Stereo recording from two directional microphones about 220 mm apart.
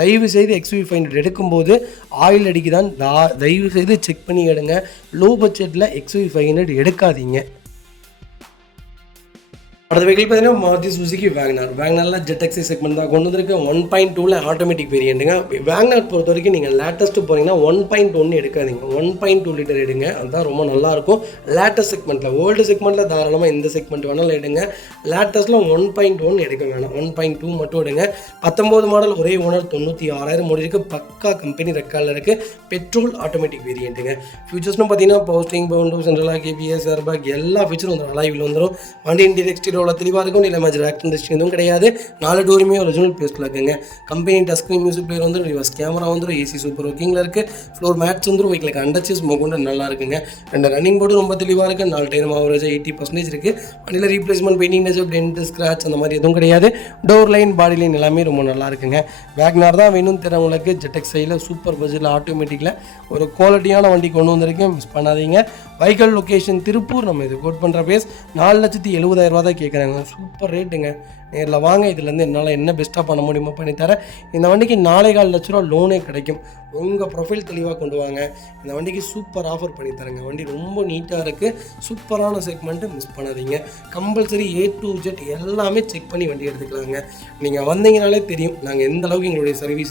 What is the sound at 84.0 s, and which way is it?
Speech, 40° left (ahead or behind).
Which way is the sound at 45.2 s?
45° left (ahead or behind).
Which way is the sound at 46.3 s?
45° left (ahead or behind).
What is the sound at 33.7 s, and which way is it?
Speech, 45° left (ahead or behind).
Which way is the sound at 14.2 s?
Centre (ahead or behind).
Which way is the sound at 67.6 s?
50° left (ahead or behind).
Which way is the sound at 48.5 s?
45° left (ahead or behind).